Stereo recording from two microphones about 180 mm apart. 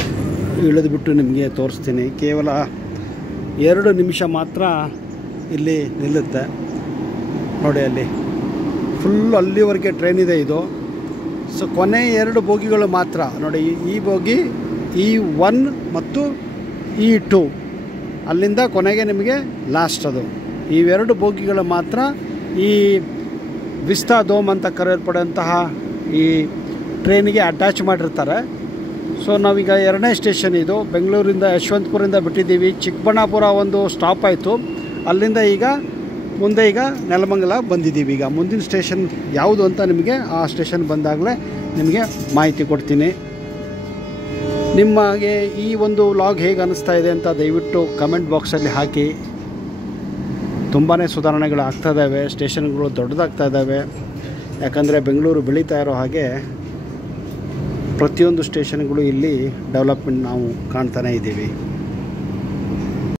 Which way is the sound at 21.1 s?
30° left (ahead or behind).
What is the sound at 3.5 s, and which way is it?
Speech, 30° left (ahead or behind).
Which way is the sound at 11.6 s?
20° left (ahead or behind).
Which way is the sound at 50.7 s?
20° left (ahead or behind).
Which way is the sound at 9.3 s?
20° left (ahead or behind).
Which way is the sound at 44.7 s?
30° left (ahead or behind).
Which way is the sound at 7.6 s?
10° left (ahead or behind).